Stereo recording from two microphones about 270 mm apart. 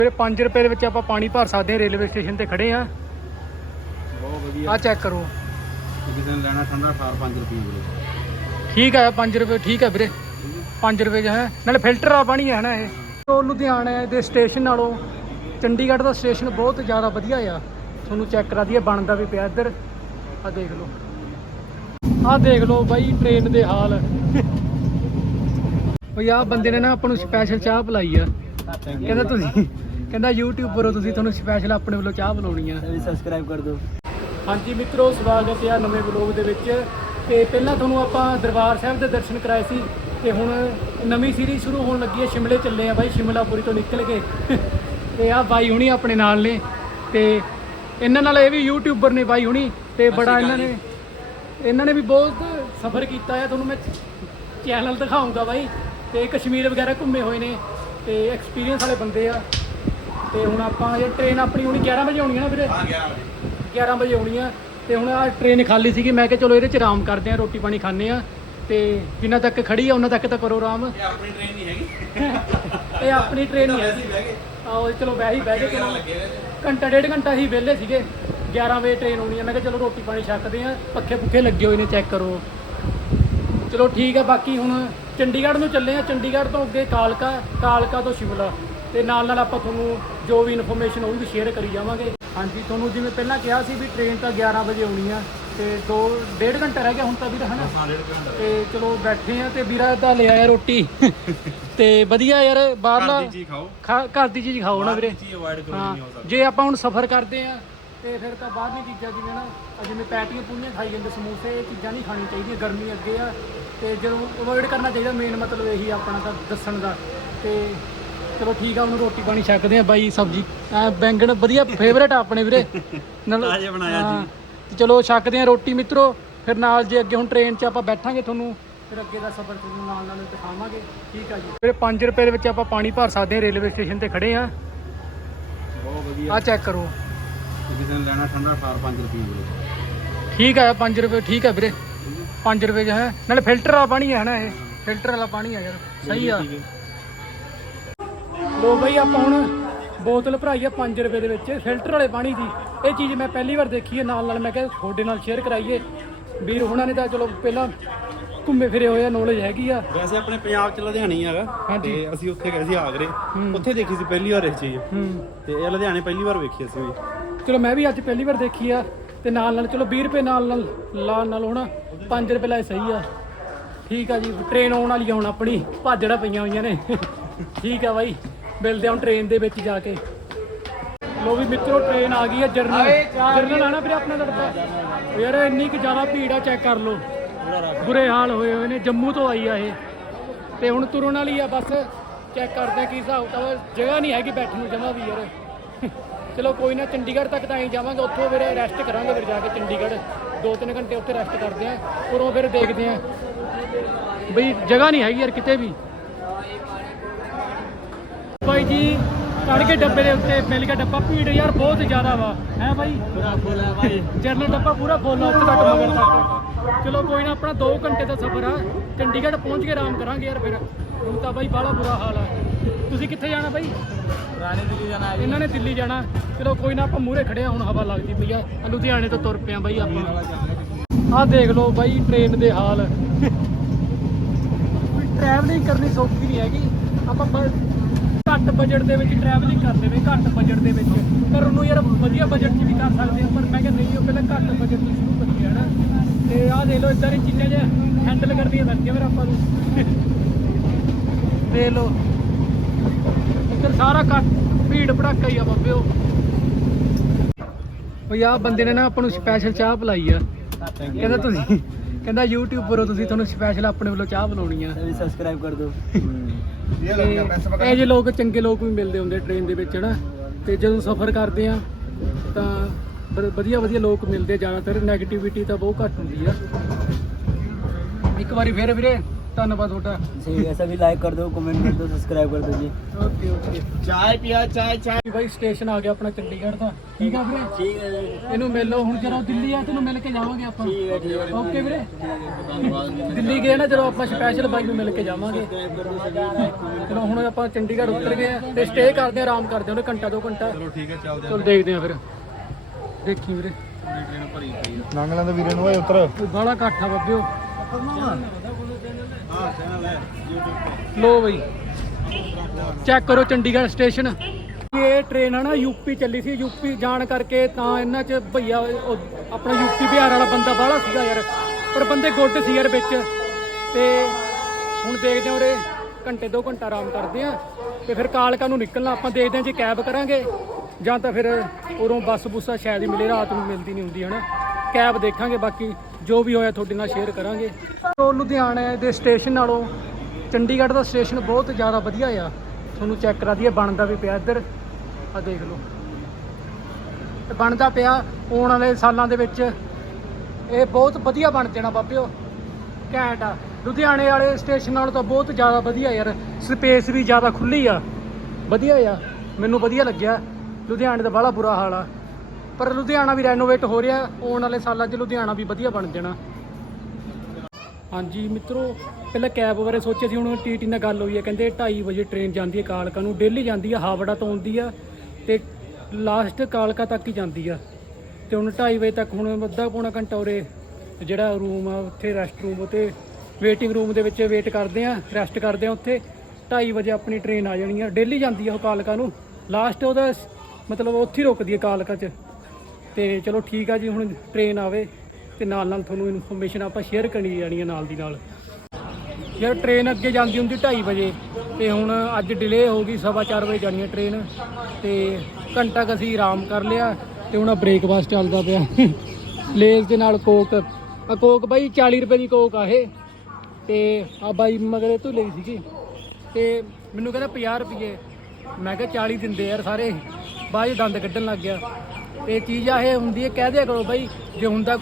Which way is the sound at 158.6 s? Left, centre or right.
Centre.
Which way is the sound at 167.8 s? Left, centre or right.
Centre.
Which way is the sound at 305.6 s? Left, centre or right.
Right.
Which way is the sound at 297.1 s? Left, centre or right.
Centre.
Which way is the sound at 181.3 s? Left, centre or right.
Centre.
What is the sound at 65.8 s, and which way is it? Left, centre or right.
A man's voice, centre.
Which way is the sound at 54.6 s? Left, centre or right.
Centre.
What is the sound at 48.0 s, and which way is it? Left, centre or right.
A man's voice, centre.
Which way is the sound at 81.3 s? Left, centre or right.
Right.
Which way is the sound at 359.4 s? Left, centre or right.
Centre.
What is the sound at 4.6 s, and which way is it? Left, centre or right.
Speech, centre.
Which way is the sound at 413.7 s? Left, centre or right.
Centre.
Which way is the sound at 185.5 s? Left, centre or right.
Right.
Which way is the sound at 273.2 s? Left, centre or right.
Centre.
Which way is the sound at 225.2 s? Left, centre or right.
Centre.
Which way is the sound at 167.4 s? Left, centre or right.
Right.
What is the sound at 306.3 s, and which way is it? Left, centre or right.
Speech, centre.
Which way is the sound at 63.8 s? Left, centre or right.
Centre.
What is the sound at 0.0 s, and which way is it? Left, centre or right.
Speech, centre.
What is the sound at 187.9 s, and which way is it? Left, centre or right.
Speech, centre.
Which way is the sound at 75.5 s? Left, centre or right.
Centre.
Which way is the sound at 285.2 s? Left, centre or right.
Centre.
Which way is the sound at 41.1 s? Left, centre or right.
Centre.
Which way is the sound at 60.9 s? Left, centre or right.
Centre.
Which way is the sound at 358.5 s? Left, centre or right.
Centre.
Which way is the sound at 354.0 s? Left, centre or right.
Centre.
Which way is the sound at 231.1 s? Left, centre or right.
Centre.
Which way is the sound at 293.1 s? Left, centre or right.
Centre.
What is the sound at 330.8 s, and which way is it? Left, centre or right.
A man's voice, centre.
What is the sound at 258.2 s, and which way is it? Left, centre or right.
Speech, centre.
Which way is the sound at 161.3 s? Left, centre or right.
Right.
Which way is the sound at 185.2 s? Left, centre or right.
Centre.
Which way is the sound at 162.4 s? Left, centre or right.
Right.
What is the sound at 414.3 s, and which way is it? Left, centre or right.
Speech, centre.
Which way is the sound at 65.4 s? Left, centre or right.
Right.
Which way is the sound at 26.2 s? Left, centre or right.
Centre.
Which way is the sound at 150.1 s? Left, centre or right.
Centre.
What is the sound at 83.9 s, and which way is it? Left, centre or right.
Speech, right.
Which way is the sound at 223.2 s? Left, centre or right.
Centre.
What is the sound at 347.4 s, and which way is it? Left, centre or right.
A man's voice, centre.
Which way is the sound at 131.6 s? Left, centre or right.
Centre.